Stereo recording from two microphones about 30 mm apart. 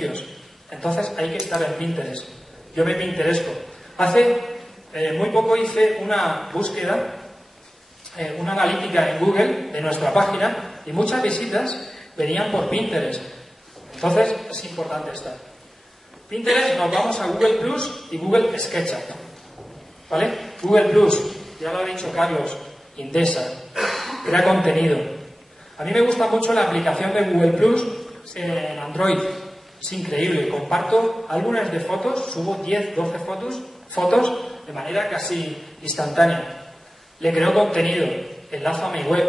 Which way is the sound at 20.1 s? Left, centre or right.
Centre.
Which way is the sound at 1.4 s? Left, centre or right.
Centre.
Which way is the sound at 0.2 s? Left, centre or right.
Centre.